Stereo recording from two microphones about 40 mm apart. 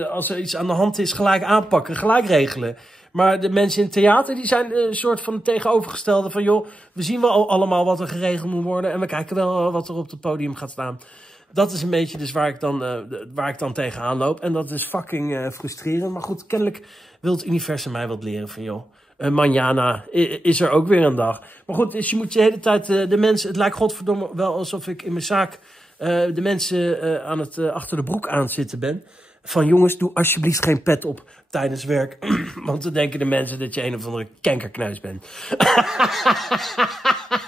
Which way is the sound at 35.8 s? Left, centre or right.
Centre.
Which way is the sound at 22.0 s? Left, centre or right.
Left.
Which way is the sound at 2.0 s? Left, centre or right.
Left.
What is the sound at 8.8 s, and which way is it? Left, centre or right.
Speech, left.